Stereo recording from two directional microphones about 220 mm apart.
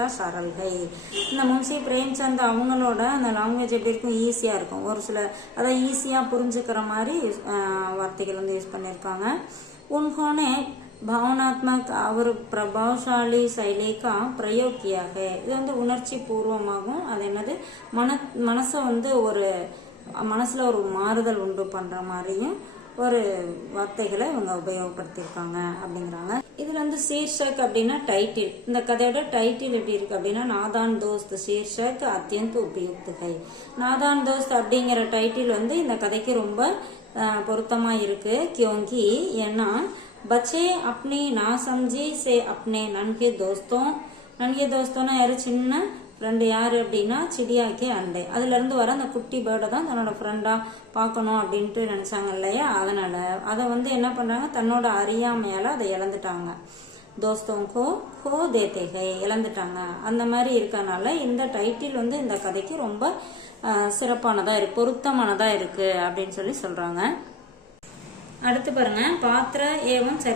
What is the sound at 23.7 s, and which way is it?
A woman's voice, 15° right (ahead or behind).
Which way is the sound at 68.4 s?
40° right (ahead or behind).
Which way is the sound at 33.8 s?
20° right (ahead or behind).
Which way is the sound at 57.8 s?
20° right (ahead or behind).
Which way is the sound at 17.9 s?
20° right (ahead or behind).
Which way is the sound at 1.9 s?
15° right (ahead or behind).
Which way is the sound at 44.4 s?
20° right (ahead or behind).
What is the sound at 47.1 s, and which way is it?
A woman's voice, 20° right (ahead or behind).